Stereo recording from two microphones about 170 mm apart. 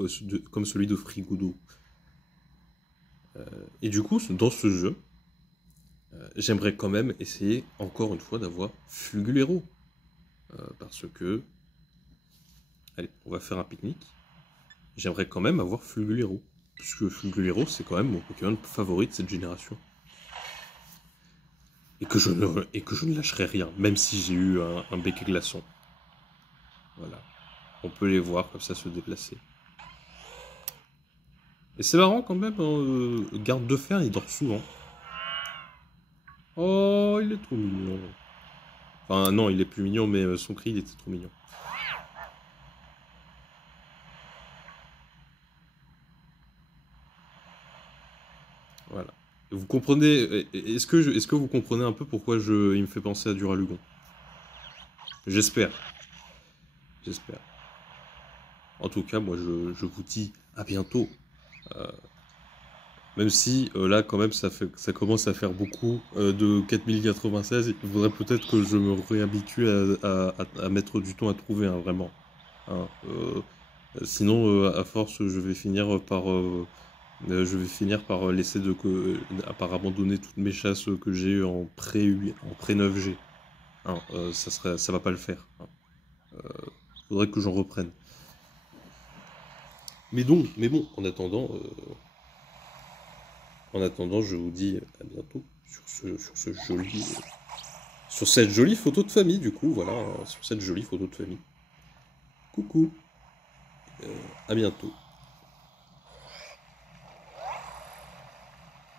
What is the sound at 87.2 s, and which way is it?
Speech, 20° left (ahead or behind).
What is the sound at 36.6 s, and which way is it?
Speech, 10° left (ahead or behind).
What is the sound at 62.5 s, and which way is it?
Vehicle, 35° right (ahead or behind).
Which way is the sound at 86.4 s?
10° left (ahead or behind).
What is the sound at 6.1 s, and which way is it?
Speech, 10° left (ahead or behind).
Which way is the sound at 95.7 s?
15° left (ahead or behind).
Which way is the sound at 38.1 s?
35° right (ahead or behind).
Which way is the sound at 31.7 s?
10° left (ahead or behind).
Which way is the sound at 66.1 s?
Centre (ahead or behind).